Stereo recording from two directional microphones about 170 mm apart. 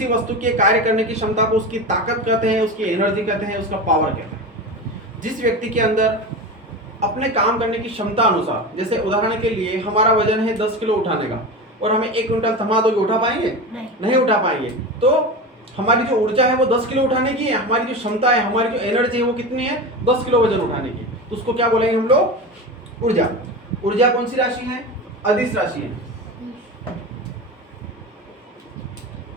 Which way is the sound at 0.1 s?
45° right (ahead or behind).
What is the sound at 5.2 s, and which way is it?
A man's voice, 50° right (ahead or behind).